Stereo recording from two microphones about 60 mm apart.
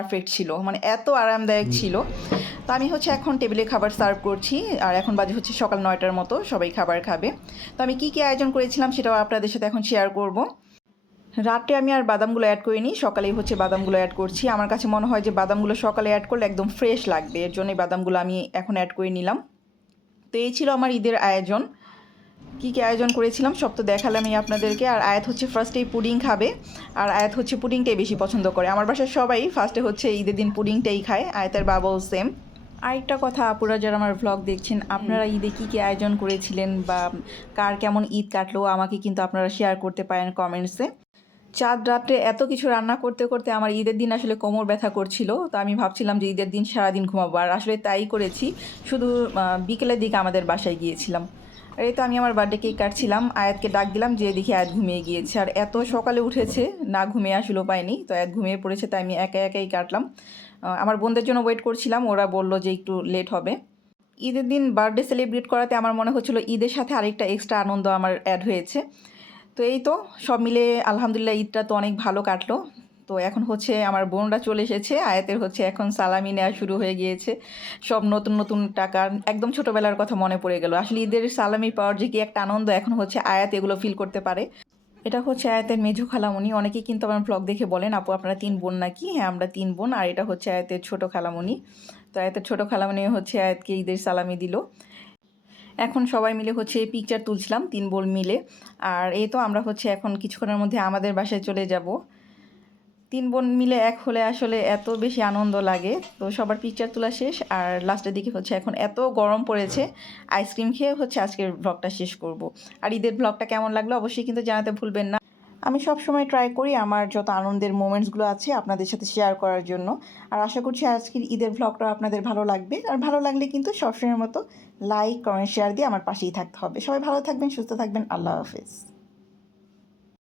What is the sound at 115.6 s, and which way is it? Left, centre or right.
A woman's voice, left.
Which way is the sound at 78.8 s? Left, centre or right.
Left.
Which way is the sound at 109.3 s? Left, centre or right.
Centre.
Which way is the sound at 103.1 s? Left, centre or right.
Left.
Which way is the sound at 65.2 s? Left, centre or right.
Left.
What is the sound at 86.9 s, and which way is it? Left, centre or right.
Speech, left.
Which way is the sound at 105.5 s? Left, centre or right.
Left.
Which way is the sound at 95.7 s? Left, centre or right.
Left.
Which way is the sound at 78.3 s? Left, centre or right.
Centre.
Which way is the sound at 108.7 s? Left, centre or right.
Centre.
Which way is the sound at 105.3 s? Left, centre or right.
Centre.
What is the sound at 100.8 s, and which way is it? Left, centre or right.
A woman's voice, left.